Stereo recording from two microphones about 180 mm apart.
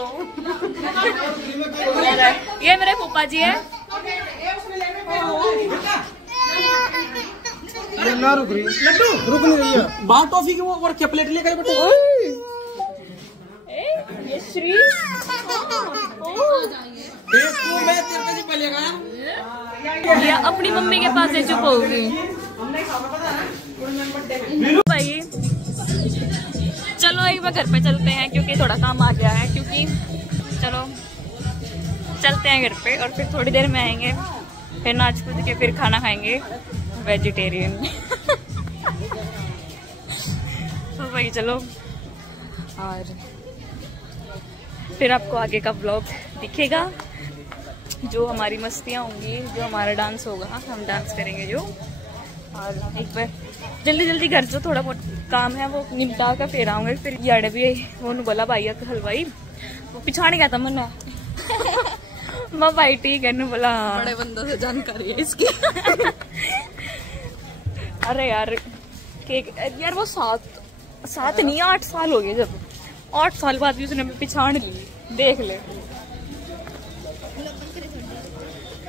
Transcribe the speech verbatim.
ये मेरे फूफा जी है। ये ना रुक रही लड्डू, रुक नहीं रही है। बाहर टॉफी की वो और क्या प्लेट लेकर बेटे। ये श्री देखो मैं तेरे पे पलेगा या अपनी मम्मी के पास से चुप होगी भाई। चलो एक बार घर पे चलते हैं क्योंकि थोड़ा काम आ गया है। क्योंकि चलो चलते हैं घर पे और फिर थोड़ी देर में आएंगे, फिर नाच कूद के फिर खाना खाएंगे वेजिटेरियन। तो भाई चलो और फिर आपको आगे का व्लॉग दिखेगा, जो हमारी मस्तियाँ होंगी, जो हमारा डांस होगा, हम डांस करेंगे जो। और एक बार जल्दी जल्दी घर जो थोड़ा बहुत काम है वो निपटा कर फिर आऊँगे। फिर यार भी वो बोला भाई हलवाई वो पिछाने गया था मन मैं भाई ठीक है बोला बड़े बंदों से जानकारी है इसकी। अरे यार केक यार वो सात सात नहीं आठ साल हो गए, जब आठ साल बाद भी उसने पिछाड़ ली, देख ले।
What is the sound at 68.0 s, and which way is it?
A woman's voice, 10° left (ahead or behind).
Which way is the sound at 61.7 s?
35° left (ahead or behind).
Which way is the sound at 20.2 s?
5° left (ahead or behind).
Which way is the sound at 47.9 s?
15° left (ahead or behind).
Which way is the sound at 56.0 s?
25° left (ahead or behind).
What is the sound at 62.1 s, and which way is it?
Speech, 20° left (ahead or behind).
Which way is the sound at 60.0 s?
15° left (ahead or behind).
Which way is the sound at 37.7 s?
30° left (ahead or behind).